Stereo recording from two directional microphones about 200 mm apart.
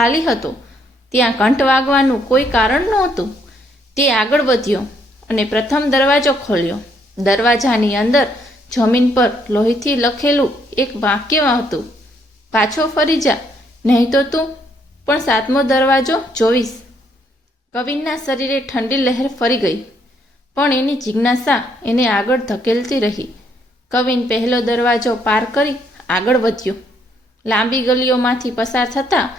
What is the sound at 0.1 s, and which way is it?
A woman's voice, 15° left (ahead or behind).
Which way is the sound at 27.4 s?
5° left (ahead or behind).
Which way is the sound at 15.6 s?
15° left (ahead or behind).